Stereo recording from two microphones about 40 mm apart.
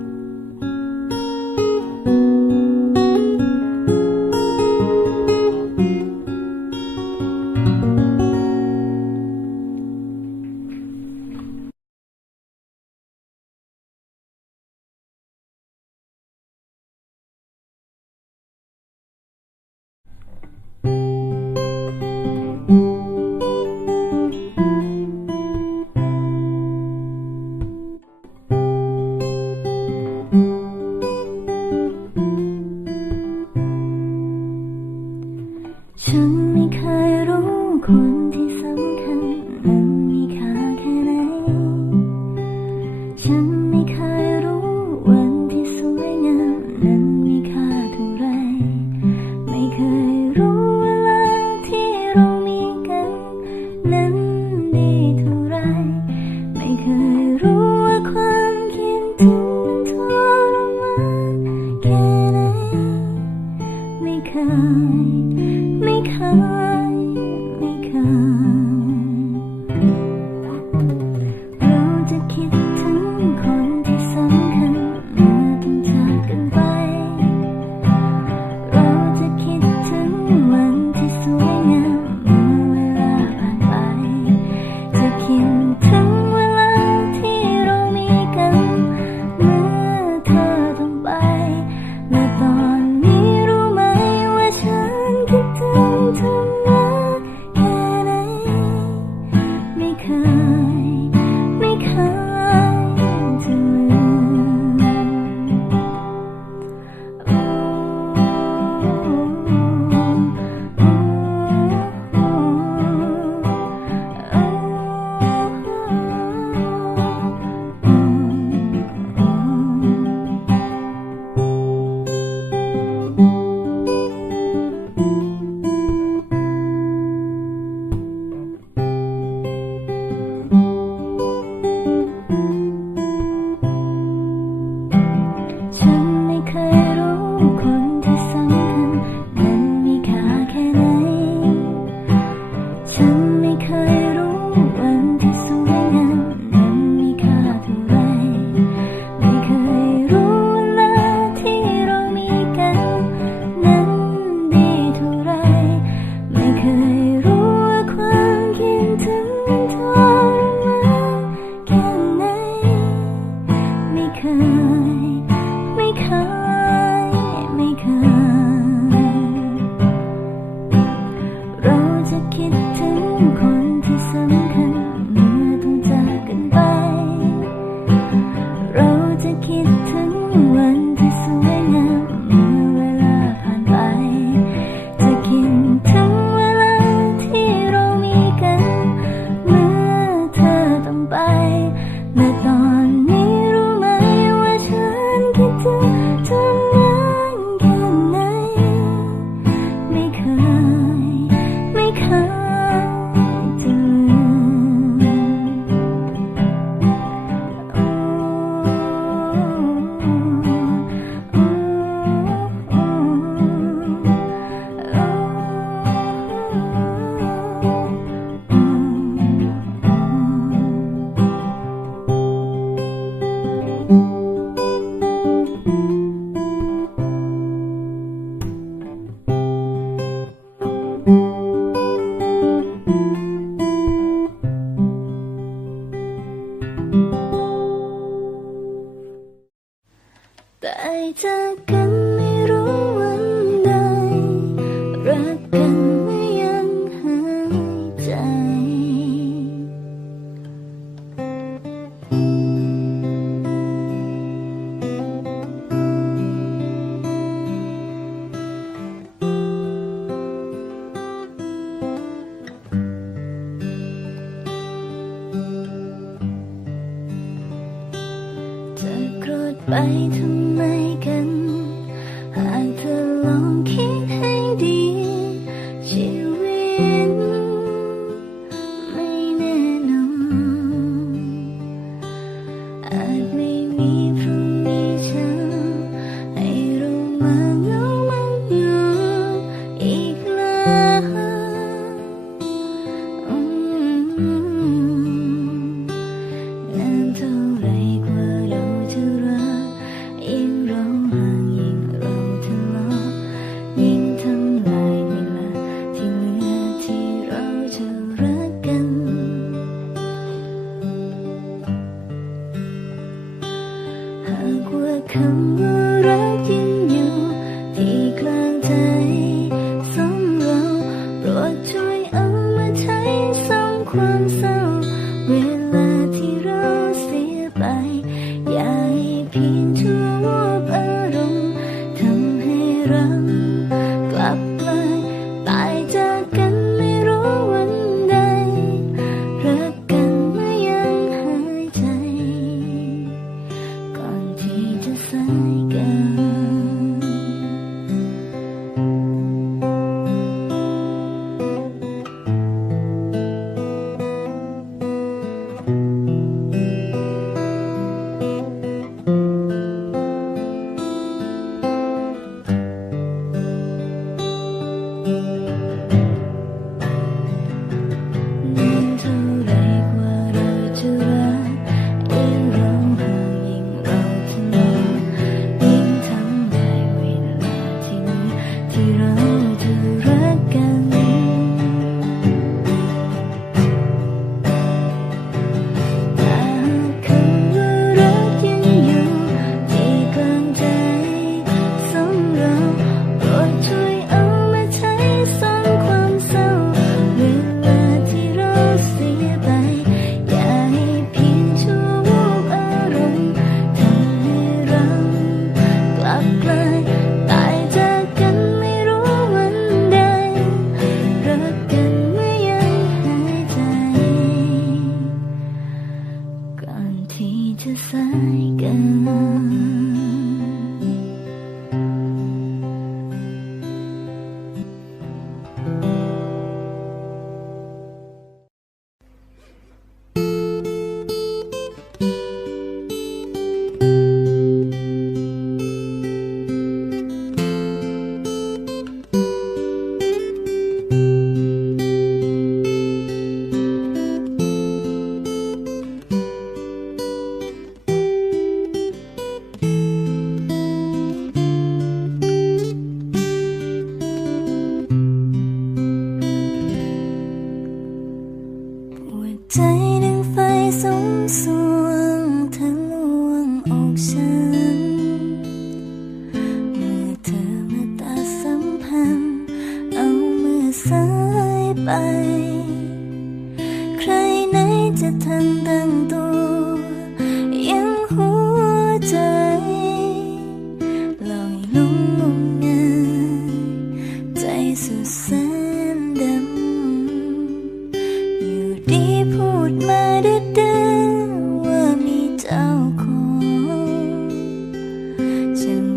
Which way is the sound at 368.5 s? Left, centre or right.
Centre.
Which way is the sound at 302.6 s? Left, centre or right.
Left.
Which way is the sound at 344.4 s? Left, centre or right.
Left.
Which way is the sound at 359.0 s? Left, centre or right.
Centre.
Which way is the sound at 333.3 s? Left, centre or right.
Centre.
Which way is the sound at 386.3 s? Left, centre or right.
Left.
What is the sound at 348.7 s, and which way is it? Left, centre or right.
Music, centre.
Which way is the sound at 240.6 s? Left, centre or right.
Left.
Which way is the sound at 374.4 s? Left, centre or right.
Centre.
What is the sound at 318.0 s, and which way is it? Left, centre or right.
Music, left.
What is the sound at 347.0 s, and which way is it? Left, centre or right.
Music, left.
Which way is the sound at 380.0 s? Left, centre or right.
Left.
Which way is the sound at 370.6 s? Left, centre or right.
Left.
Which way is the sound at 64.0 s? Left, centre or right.
Left.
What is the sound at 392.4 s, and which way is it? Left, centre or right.
Music, left.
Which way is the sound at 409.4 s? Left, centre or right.
Left.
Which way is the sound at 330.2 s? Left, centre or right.
Left.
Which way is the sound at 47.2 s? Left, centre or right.
Left.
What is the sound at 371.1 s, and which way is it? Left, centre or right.
Music, left.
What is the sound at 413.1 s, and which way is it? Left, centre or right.
Music, left.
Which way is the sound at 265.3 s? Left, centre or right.
Left.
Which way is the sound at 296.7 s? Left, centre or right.
Left.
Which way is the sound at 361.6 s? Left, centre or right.
Left.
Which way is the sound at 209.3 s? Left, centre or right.
Left.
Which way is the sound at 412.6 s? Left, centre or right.
Centre.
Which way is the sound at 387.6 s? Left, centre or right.
Left.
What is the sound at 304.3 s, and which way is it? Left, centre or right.
Music, left.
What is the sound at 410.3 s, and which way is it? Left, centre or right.
Music, left.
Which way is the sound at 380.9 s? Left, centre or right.
Centre.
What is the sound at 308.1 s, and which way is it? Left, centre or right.
Music, left.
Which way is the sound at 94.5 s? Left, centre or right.
Left.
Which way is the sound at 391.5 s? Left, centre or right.
Centre.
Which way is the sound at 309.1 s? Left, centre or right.
Centre.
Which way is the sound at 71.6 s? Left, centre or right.
Left.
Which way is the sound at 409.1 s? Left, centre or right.
Left.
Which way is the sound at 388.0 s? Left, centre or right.
Left.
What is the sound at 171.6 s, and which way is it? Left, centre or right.
Music, left.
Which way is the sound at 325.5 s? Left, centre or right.
Left.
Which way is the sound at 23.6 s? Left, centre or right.
Left.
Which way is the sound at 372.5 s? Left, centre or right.
Left.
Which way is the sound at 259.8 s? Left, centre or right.
Centre.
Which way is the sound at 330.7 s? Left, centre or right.
Left.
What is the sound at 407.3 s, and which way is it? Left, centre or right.
Music, left.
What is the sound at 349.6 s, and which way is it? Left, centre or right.
Music, left.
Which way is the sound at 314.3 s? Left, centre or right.
Left.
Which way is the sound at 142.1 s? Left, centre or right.
Left.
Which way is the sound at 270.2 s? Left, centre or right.
Left.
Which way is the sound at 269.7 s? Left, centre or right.
Left.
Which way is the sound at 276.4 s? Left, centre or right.
Left.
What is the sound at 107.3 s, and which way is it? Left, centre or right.
Music, left.